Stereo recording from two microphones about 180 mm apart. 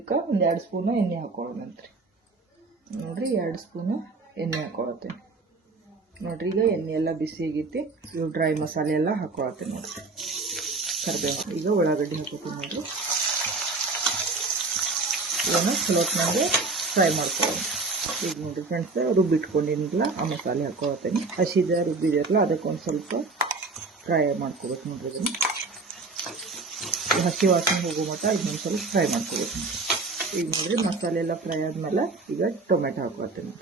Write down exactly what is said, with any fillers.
ಒಂದು ಎರಡು ಸ್ಪೂನು ಎಣ್ಣೆ ಹಾಕೊಳ್ಳೋದಂತ್ರಿ. ನೋಡಿರಿ ಎರಡು ಸ್ಪೂನು ಎಣ್ಣೆ ಹಾಕೊಳತ್ತೀನಿ. ನೋಡಿರಿ ಈಗ ಎಣ್ಣೆ ಎಲ್ಲ ಬಿಸಿ ಆಗೈತಿ. ಇವು ಡ್ರೈ ಮಸಾಲೆ ಎಲ್ಲ ಹಾಕೊಳತ್ತೀನಿ ನೋಡಿರಿ. ಕರಿಬೇವು ಈಗ ಉಳ್ಳಾಗಡ್ಡಿ ಹಾಕೋತೀನಿ ನೋಡಿರಿ. ಇದನ್ನು ಚಲೋತ್ನಾಗೆ ಫ್ರೈ ಮಾಡ್ಕೊಳ್ಳೋದು. ಈಗ ನೋಡಿರಿ ಫ್ರೆಂಡ್ಸ್, ರುಬ್ಬಿಟ್ಕೊಂಡಿನಿಲ್ಲ ಆ ಮಸಾಲೆ ಹಾಕೊಳತ್ತೀನಿ. ಹಸಿದ ರುಬ್ಬಿದಿರಲ್ಲ ಅದಕ್ಕೊಂದು ಸ್ವಲ್ಪ ಫ್ರೈ ಮಾಡ್ಕೋಬೇಕು ನೋಡಿರಿ. ಇದನ್ನು ಹಸಿ ವಾಸನೆ ಹೋಗೋ ಮಟ್ಟ ಇದನ್ನೊಂದು ಸ್ವಲ್ಪ ಫ್ರೈ ಮಾಡ್ಕೋಬೇಕು. ಈಗ ನೋಡಿರಿ ಮಸಾಲೆ ಎಲ್ಲ ಫ್ರೈ ಆದಮೇಲೆ ಈಗ ಟೊಮೆಟೊ ಹಾಕೊಳ್ತೀನಿ.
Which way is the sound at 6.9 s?
65° right (ahead or behind).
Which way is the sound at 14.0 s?
Centre (ahead or behind).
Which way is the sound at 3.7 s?
60° right (ahead or behind).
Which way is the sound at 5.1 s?
65° right (ahead or behind).